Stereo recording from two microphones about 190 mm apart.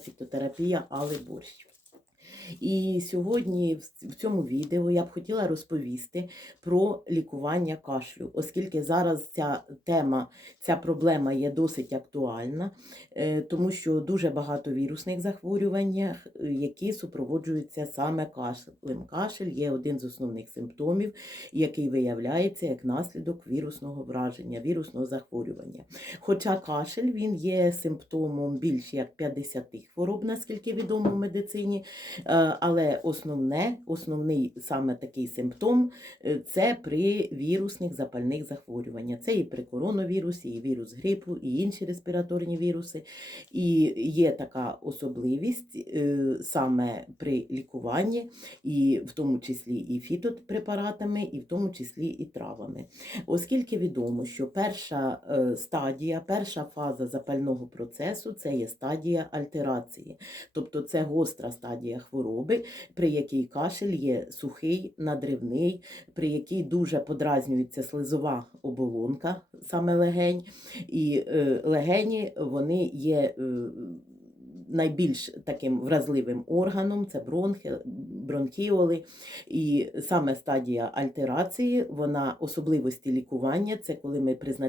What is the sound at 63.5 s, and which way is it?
Speech, 20° right (ahead or behind).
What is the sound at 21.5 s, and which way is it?
Speech, 20° right (ahead or behind).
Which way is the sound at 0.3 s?
20° right (ahead or behind).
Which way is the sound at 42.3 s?
20° right (ahead or behind).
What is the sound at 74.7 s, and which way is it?
Speech, 20° right (ahead or behind).